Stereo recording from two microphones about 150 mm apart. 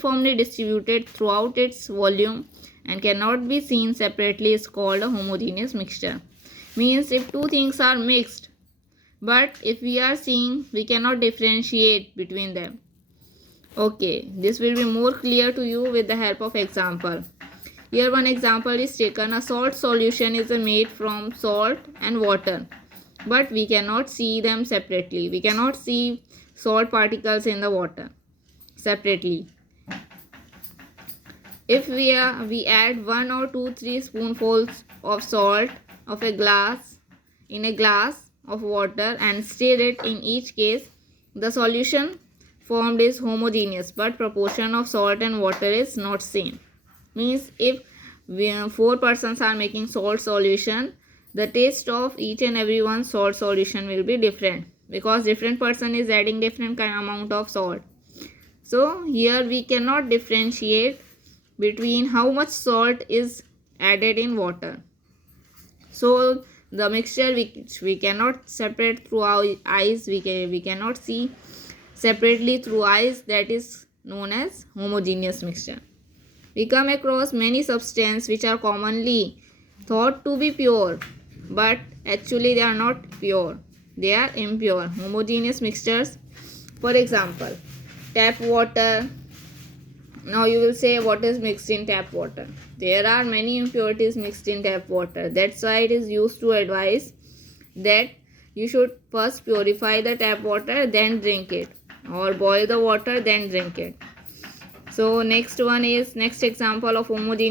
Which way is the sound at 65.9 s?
15° right (ahead or behind).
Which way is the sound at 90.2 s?
20° right (ahead or behind).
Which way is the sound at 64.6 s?
15° right (ahead or behind).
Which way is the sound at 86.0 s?
20° right (ahead or behind).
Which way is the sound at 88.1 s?
20° right (ahead or behind).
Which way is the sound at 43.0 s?
15° right (ahead or behind).